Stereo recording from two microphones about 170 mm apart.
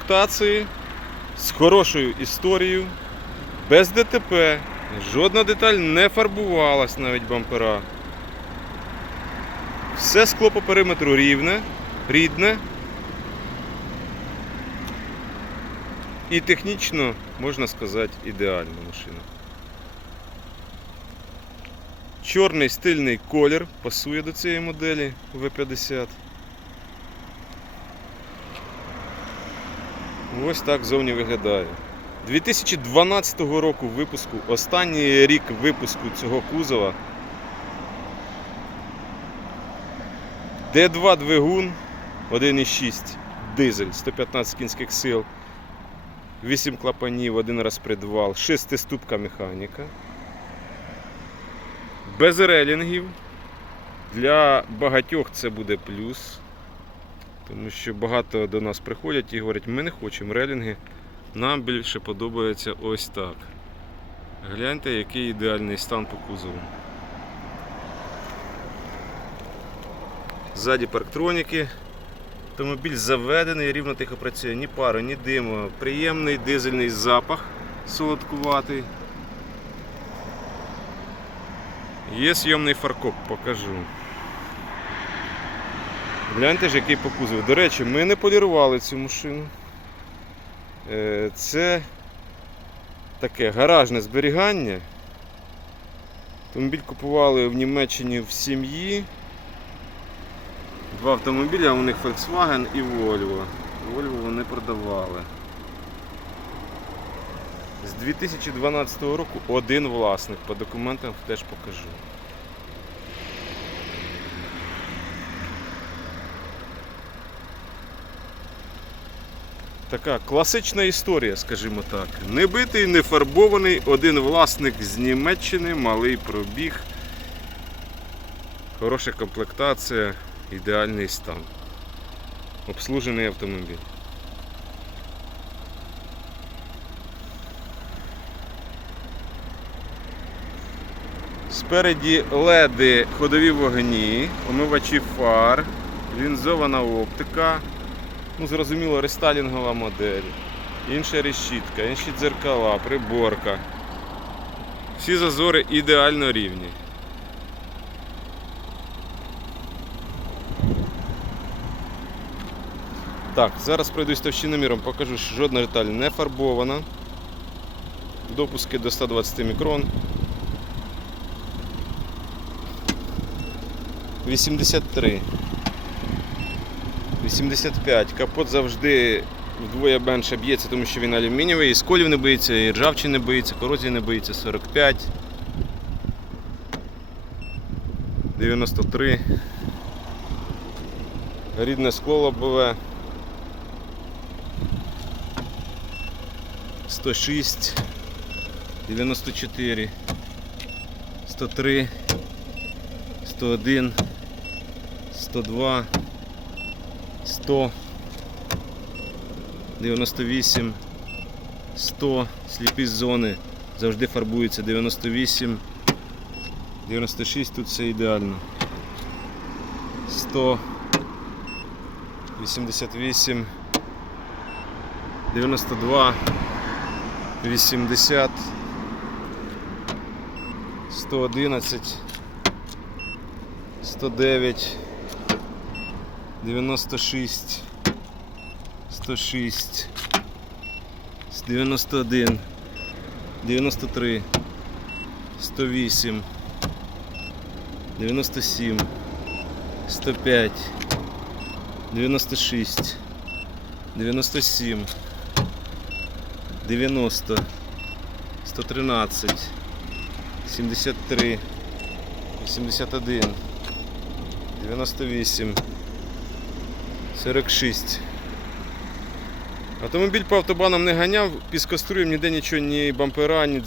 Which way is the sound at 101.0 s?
10° left (ahead or behind).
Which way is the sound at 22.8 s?
5° left (ahead or behind).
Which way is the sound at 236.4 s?
5° left (ahead or behind).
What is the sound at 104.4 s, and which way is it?
Speech, 25° left (ahead or behind).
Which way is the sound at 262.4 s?
10° right (ahead or behind).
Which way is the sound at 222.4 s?
Centre (ahead or behind).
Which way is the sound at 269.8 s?
5° left (ahead or behind).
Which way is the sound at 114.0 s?
75° right (ahead or behind).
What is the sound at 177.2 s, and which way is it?
Speech, 5° left (ahead or behind).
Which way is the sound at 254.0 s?
10° right (ahead or behind).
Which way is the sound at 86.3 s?
10° left (ahead or behind).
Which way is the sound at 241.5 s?
Centre (ahead or behind).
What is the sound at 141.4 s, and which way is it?
Speech, 5° left (ahead or behind).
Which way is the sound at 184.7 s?
5° right (ahead or behind).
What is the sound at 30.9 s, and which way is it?
Speech, 5° left (ahead or behind).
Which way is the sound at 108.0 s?
15° left (ahead or behind).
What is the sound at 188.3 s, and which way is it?
Speech, 5° left (ahead or behind).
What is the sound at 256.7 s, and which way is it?
Speech, centre (ahead or behind).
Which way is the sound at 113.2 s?
55° right (ahead or behind).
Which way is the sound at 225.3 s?
10° left (ahead or behind).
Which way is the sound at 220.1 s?
5° left (ahead or behind).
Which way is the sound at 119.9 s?
10° left (ahead or behind).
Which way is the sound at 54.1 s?
10° left (ahead or behind).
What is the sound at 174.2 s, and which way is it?
Speech, 5° left (ahead or behind).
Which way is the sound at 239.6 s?
25° right (ahead or behind).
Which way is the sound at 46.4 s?
5° left (ahead or behind).